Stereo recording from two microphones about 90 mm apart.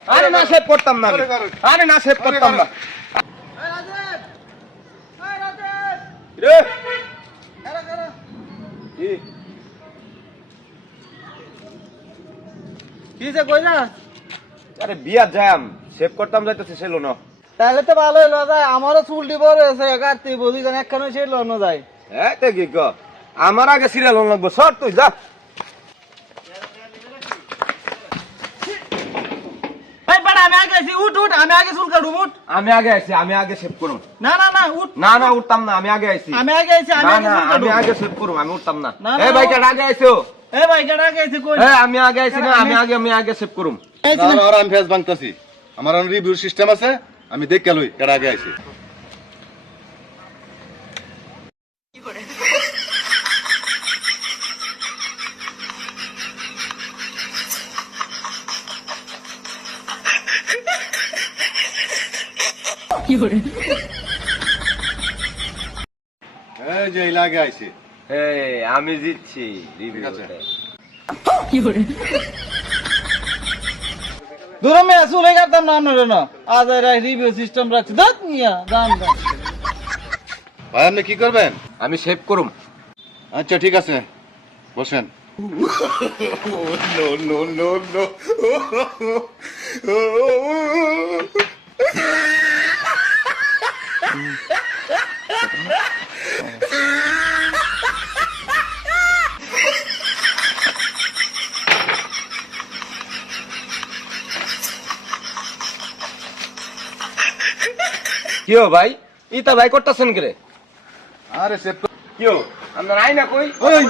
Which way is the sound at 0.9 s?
45° right (ahead or behind).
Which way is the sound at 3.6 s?
10° left (ahead or behind).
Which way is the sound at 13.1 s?
15° right (ahead or behind).